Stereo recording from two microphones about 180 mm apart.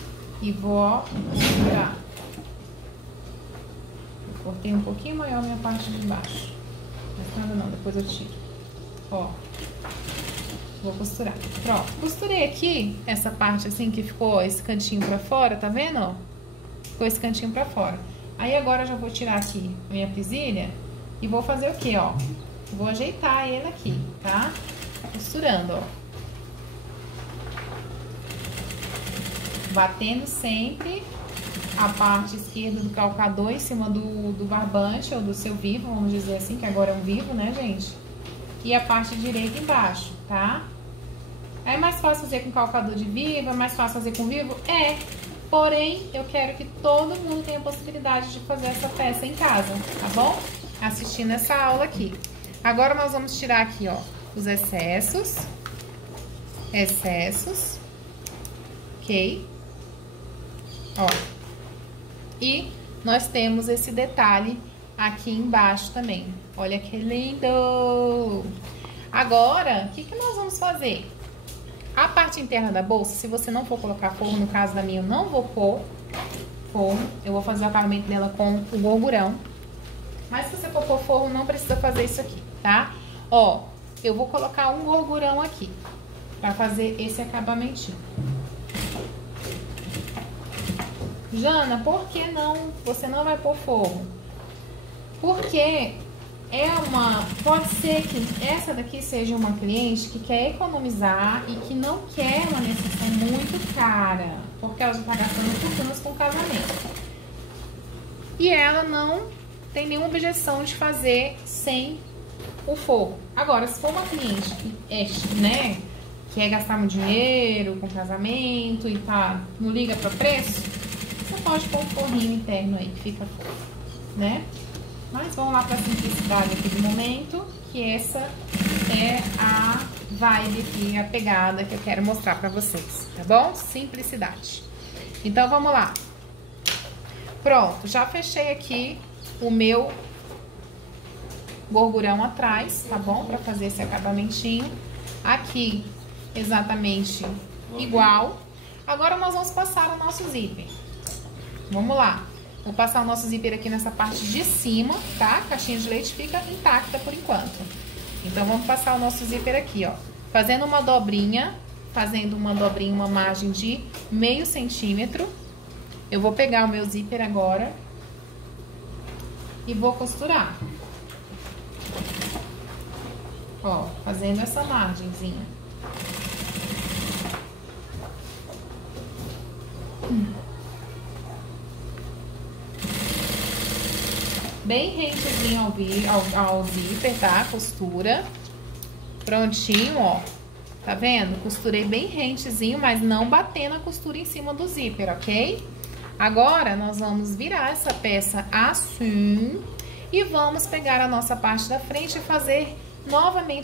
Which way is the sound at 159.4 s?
55° right (ahead or behind).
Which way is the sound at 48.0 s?
40° right (ahead or behind).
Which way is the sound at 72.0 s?
50° right (ahead or behind).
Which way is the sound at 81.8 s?
55° right (ahead or behind).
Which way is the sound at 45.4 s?
35° right (ahead or behind).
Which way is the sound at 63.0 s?
50° right (ahead or behind).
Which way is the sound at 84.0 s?
45° right (ahead or behind).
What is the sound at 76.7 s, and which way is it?
A woman's voice, 40° right (ahead or behind).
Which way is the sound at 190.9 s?
50° right (ahead or behind).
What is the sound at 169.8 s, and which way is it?
A woman's voice, 35° right (ahead or behind).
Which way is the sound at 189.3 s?
50° right (ahead or behind).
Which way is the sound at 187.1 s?
45° right (ahead or behind).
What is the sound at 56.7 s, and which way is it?
A woman's voice, 55° right (ahead or behind).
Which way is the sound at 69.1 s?
50° right (ahead or behind).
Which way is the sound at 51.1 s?
55° right (ahead or behind).